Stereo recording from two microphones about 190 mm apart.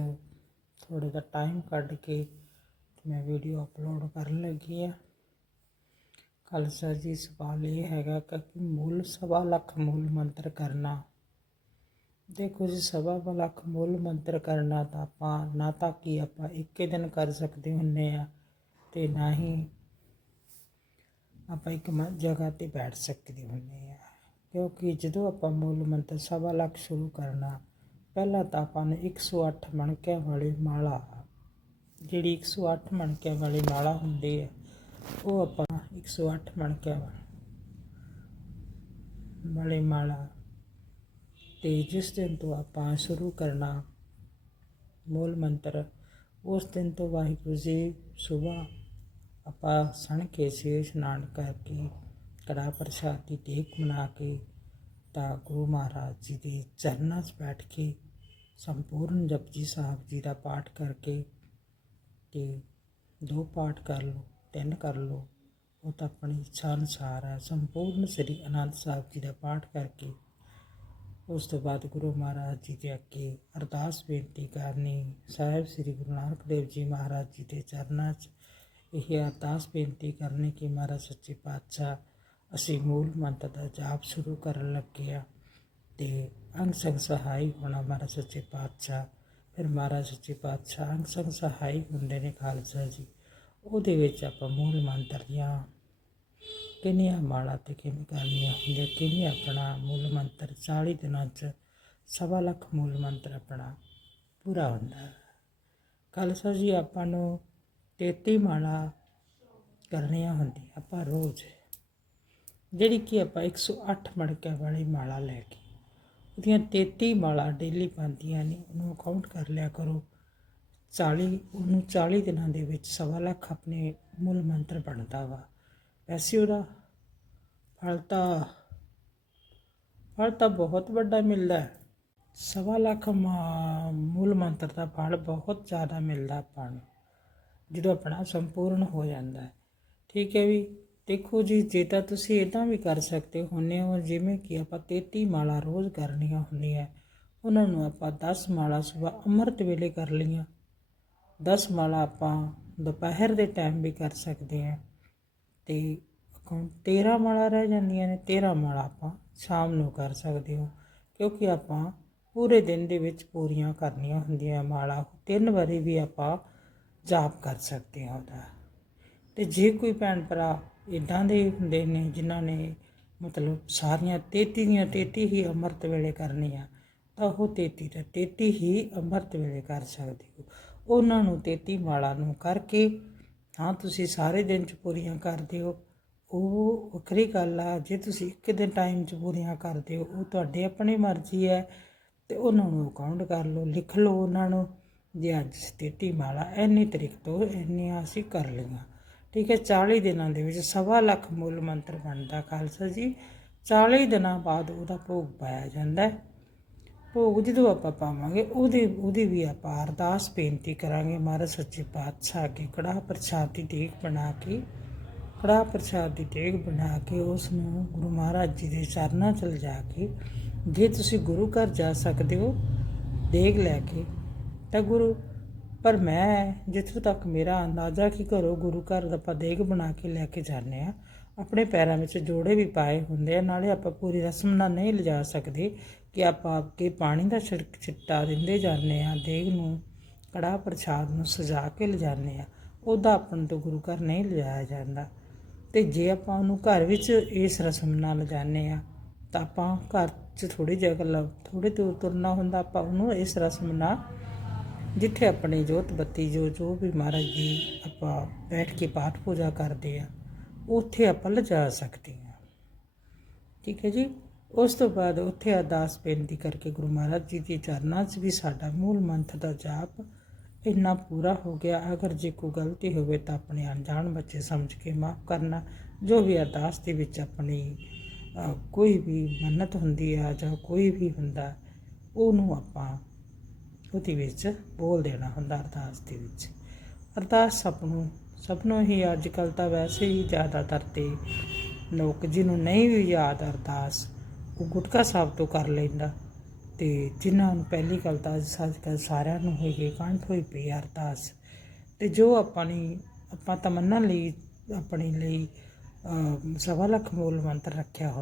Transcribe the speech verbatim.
थोड़े का टाइम कढ़ के मैं वीडियो अपलोड करन लगी है। खालसा जी सवाल ये हैगा कि मुल सवा लख मूल मंत्र करना। देखो जी सवा लख मूल मंत्र करना तो आप ना तो कि आप एक दिन कर सकते होंने आ ते ना ही आप एक जगह ते बैठ सकते होंने आ, क्योंकि जो आप मूल मंत्र सवा लख शुरू करना पहला तो आपने एक सौ अठ मणकिया वाली माला जी एक सौ अठ मणकिया वाली माला होंदी है वो आप एक सौ अठ मणकिया वाली माला तो जिस दिन तो आप शुरू करना मूल मंत्र उस दिन तो वाहिगुरू जी सुबह आप सण के से स्नान करके कड़ा प्रसाद की टेक बना के तो गुरु महाराज जी के चरणों च बैठ के संपूर्ण जपजी साहब जी का पाठ करके ते दो पाठ कर लो तीन कर लो वो तो अपनी इच्छा अनुसार है। संपूर्ण श्री आनंद साहब जी का पाठ करके उस तो बाद गुरु महाराज जी के अगे अरदास बेनती करनी। साहिब श्री गुरु नानक देव जी महाराज जी के चरणों च यह अरदास बेनती करनी कि महाराज सच्चे पातशाह असी मूल मंत्र का जाप शुरू करन लगे आ ते अंग संग सहाय होना महाराज सच्चे पातशाह। फिर महाराज सच्चे पातशाह अंग संग सहाय होंदे ने खालसा जी उहदे विच आपां मूल मंत्र दियां किन्नियां माला ते किवें करनियां हुंदियां किवें अपना मूल मंत्र चाली दिनां च सवा लख मूल मंत्र अपना पूरा हुंदा। खालसा जी आपां नूं तेती माला करनियां हुंदियां आपां रोज़ जिहड़ी कि आप एक सौ अठ मणकिया वाली माला लैके उहदियां तेती माला डेली पांदियां ने उन्होंने काउंट कर लिया करो। चाली उन्होंने चाली दिनों के विच सवा लख अपने मूल मंत्र बनता वा। वैसे उहदा फल तो फल तो बहुत बड़ा मिलता है। सवा लख मूल मंत्र का फल बहुत ज़्यादा मिलता अपन जो अपना संपूर्ण हो जाता है। ठीक है भी देखो जी जे तो तुसीं इदां भी कर सकते होंने हो जिमें कि आप तेती माला रोज़ करनियां होंदियां उन्होंने आप दस माला सुबह अमृत वेले कर लियां दस माला आप दोपहर के टाइम भी कर सकते हैं ਤੇ ਤੇਰ੍ਹਾਂ ਮਾਲਾ ਰਹਿ ਜਾਂਦੀਆਂ ਨੇ। ਤੇਰ੍ਹਾਂ ਮਾਲਾ ਆਪਾਂ ਸ਼ਾਮ ਨੂੰ ਕਰ ਸਕਦੇ ਹੋ, ਕਿਉਂਕਿ ਆਪਾਂ ਪੂਰੇ ਦਿਨ ਦੇ ਵਿੱਚ ਪੂਰੀਆਂ ਕਰਨੀਆਂ ਹੁੰਦੀਆਂ ਮਾਲਾ। ਤਿੰਨ ਵਾਰੀ ਵੀ ਆਪਾਂ ਜਾਪ ਕਰ ਸਕਦੇ ਹਾਂ ਉਹਦਾ। ਅਤੇ ਜੇ ਕੋਈ ਭੈਣ ਭਰਾ ਇੱਦਾਂ ਦੇ ਹੁੰਦੇ ਨੇ ਜਿਨ੍ਹਾਂ ਨੇ ਮਤਲਬ ਸਾਰੀਆਂ ਤੇਤੀ ਦੀਆਂ ਤੇਤੀ ਹੀ ਅੰਮ੍ਰਿਤ ਵੇਲੇ ਕਰਨੀਆਂ, ਤਾਂ ਉਹ ਤੇਤੀ ਦਾ ਤੇਤੀ ਹੀ ਅੰਮ੍ਰਿਤ ਵੇਲੇ ਕਰ ਸਕਦੇ ਹੋ। ਉਹਨਾਂ ਨੂੰ ਤੇਤੀ ਮਾਲਾ ਨੂੰ ਕਰਕੇ, ਹਾਂ ਤੁਸੀਂ ਸਾਰੇ ਦਿਨ 'ਚ ਪੂਰੀਆਂ ਕਰਦੇ ਹੋ ਉਹ ਵੱਖਰੀ ਗੱਲ ਆ। ਜੇ ਤੁਸੀਂ ਇੱਕ ਦਿਨ ਟਾਈਮ 'ਚ ਪੂਰੀਆਂ ਕਰਦੇ ਹੋ ਉਹ ਤੁਹਾਡੇ ਆਪਣੀ ਮਰਜ਼ੀ ਹੈ, ਅਤੇ ਉਹਨਾਂ ਨੂੰ ਕਾਊਂਟ ਕਰ ਲਓ, ਲਿਖ ਲਓ ਉਹਨਾਂ ਨੂੰ ਜੇ ਅੱਜ ਤੇਤੀ ਮਾਲਾ ਇੰਨੀ ਤਰੀਕ ਤੋਂ ਇੰਨੀਆਂ ਅਸੀਂ ਕਰ ਲਈਆਂ, ਠੀਕ ਹੈ। ਚਾਲੀ ਦਿਨਾਂ ਦੇ ਵਿੱਚ ਸਵਾ ਲੱਖ ਮੂਲ ਮੰਤਰ ਬਣਦਾ ਖਾਲਸਾ ਜੀ। ਚਾਲੀ ਦਿਨਾਂ ਬਾਅਦ ਉਹਦਾ ਭੋਗ ਪਾਇਆ ਜਾਂਦਾ। ਭੋਗ ਜਦੋਂ ਆਪਾਂ ਪਾਵਾਂਗੇ ਉਹਦੇ ਉਹਦੀ ਵੀ ਆਪਾਂ ਅਰਦਾਸ ਬੇਨਤੀ ਕਰਾਂਗੇ ਮਹਾਰਾਜ ਸੱਚੇ ਪਾਤਸ਼ਾਹ ਅੱਗੇ। ਕੜਾਹ ਪ੍ਰਸ਼ਾਦ ਦੀ ਦੇਗ ਬਣਾ ਕੇ ਕੜਾਹ ਪ੍ਰਸ਼ਾਦ ਦੀ ਦੇਗ ਬਣਾ ਕੇ ਉਸ ਨੂੰ ਗੁਰੂ ਮਹਾਰਾਜ ਜੀ ਦੇ ਚਰਨਾਂ 'ਚ ਲਿਜਾ ਕੇ, ਜੇ ਤੁਸੀਂ ਗੁਰੂ ਘਰ ਜਾ ਸਕਦੇ ਹੋ ਦੇਗ ਲੈ ਕੇ ਤਾਂ ਗੁਰੂ, ਪਰ ਮੈਂ ਜਿੱਥੋਂ ਤੱਕ ਮੇਰਾ ਅੰਦਾਜ਼ਾ ਕਿ ਘਰੋਂ ਗੁਰੂ ਘਰ ਆਪਾਂ ਦੇਗ ਬਣਾ ਕੇ ਲੈ ਕੇ ਜਾਂਦੇ ਹਾਂ, ਆਪਣੇ ਪੈਰਾਂ ਵਿੱਚ ਜੋੜੇ ਵੀ ਪਾਏ ਹੁੰਦੇ ਆ, ਨਾਲੇ ਆਪਾਂ ਪੂਰੀ ਰਸਮ ਨਾਲ ਨਹੀਂ ਲਿਜਾ ਸਕਦੇ ਕਿ ਆਪਾਂ ਅੱਗੇ ਪਾਣੀ ਦਾ ਛਿੜਕ ਛਿੱਟਾ ਦਿੰਦੇ ਜਾਂਦੇ ਹਾਂ, ਦੇਗ ਨੂੰ ਕੜਾਹ ਪ੍ਰਸ਼ਾਦ ਨੂੰ ਸਜਾ ਕੇ ਲਿਜਾਂਦੇ ਹਾਂ, ਉਹਦਾ ਆਪਾਂ ਤੋਂ ਗੁਰੂ ਘਰ ਨਹੀਂ ਲਿਜਾਇਆ ਜਾਂਦਾ। ਅਤੇ ਜੇ ਆਪਾਂ ਉਹਨੂੰ ਘਰ ਵਿੱਚ ਇਸ ਰਸਮ ਨਾਲ ਲਿਜਾਂਦੇ ਹਾਂ ਤਾਂ ਆਪਾਂ ਘਰ 'ਚ ਥੋੜ੍ਹੀ ਜਗ੍ਹਾ ਥੋੜ੍ਹੀ ਦੂਰ ਤੁਰਨਾ ਹੁੰਦਾ, ਆਪਾਂ ਉਹਨੂੰ ਇਸ ਰਸਮ ਨਾਲ ਜਿੱਥੇ ਆਪਣੀ ਜੋਤ ਬੱਤੀ ਜੋ ਜੋ ਵੀ ਮਹਾਰਾਜ ਜੀ ਆਪਾਂ ਬੈਠ ਕੇ ਪਾਠ ਪੂਜਾ ਕਰਦੇ ਆ ਉੱਥੇ ਆਪਾਂ ਲਿਜਾ ਸਕਦੇ ਹਾਂ, ਠੀਕ ਹੈ ਜੀ। ਉਸ ਤੋਂ ਬਾਅਦ ਉੱਥੇ ਅਰਦਾਸ ਬੇਨਤੀ ਕਰਕੇ ਗੁਰੂ ਮਹਾਰਾਜ ਜੀ ਦੇ ਚਰਨਾਂ 'ਚ ਵੀ ਸਾਡਾ ਮੂਲ ਮੰਤਰ ਦਾ ਜਾਪ ਇੰਨਾ ਪੂਰਾ ਹੋ ਗਿਆ। ਅਗਰ ਜੇ ਕੋਈ ਗਲਤੀ ਹੋਵੇ ਤਾਂ ਆਪਣੇ ਅਣਜਾਣ ਬੱਚੇ ਸਮਝ ਕੇ ਮਾਫ਼ ਕਰਨਾ। ਜੋ ਵੀ ਅਰਦਾਸ ਦੇ ਵਿੱਚ ਆਪਣੀ ਕੋਈ ਵੀ ਮੰਨਤ ਹੁੰਦੀ ਆ ਜਾਂ ਕੋਈ ਵੀ ਹੁੰਦਾ ਉਹਨੂੰ ਆਪਾਂ ਉਹਦੇ ਵਿੱਚ ਬੋਲ ਦੇਣਾ ਹੁੰਦਾ ਅਰਦਾਸ ਦੇ ਵਿੱਚ। ਅਰਦਾਸ ਸਭ ਨੂੰ ਸਭ ਨੂੰ ਹੀ ਅੱਜ ਕੱਲ੍ਹ ਤਾਂ ਵੈਸੇ ਹੀ ਜ਼ਿਆਦਾਤਰ ਤੇ ਲੋਕ ਜਿਹਨੂੰ ਨਹੀਂ ਵੀ ਯਾਦ ਅਰਦਾਸ ਉਹ ਗੁਟਕਾ ਸਾਹਿਬ ਤੋਂ ਕਰ ਲੈਂਦਾ, ਅਤੇ ਜਿਨ੍ਹਾਂ ਨੂੰ ਪਹਿਲੀ ਗੱਲ ਤਾਂ ਅੱਜ ਕੱਲ੍ਹ ਸਾਰਿਆਂ ਨੂੰ ਹੋਈ ਕੰਠ ਹੋਈ ਪਈ ਅਰਦਾਸ। ਅਤੇ ਜੋ ਆਪਣੀ ਆਪਾਂ ਤਮੰਨਾ ਲਈ ਆਪਣੇ ਲਈ ਸਵਾ ਲੱਖ ਮੂਲ ਮੰਤਰ ਰੱਖਿਆ ਹੋ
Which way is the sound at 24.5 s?
20° left (ahead or behind).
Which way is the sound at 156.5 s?
20° left (ahead or behind).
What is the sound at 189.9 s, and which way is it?
A woman's voice, 15° left (ahead or behind).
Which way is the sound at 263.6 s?
20° left (ahead or behind).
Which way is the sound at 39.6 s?
20° left (ahead or behind).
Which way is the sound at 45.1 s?
25° left (ahead or behind).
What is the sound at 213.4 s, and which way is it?
Speech, 15° left (ahead or behind).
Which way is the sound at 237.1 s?
15° left (ahead or behind).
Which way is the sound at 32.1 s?
20° left (ahead or behind).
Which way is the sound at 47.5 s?
25° left (ahead or behind).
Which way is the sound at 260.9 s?
15° left (ahead or behind).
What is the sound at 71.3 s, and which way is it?
Speech, 25° left (ahead or behind).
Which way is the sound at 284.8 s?
15° left (ahead or behind).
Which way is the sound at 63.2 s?
25° left (ahead or behind).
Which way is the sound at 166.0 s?
20° left (ahead or behind).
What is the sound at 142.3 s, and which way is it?
Speech, 20° left (ahead or behind).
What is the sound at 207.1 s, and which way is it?
A woman's voice, 20° left (ahead or behind).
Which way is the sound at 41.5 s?
20° left (ahead or behind).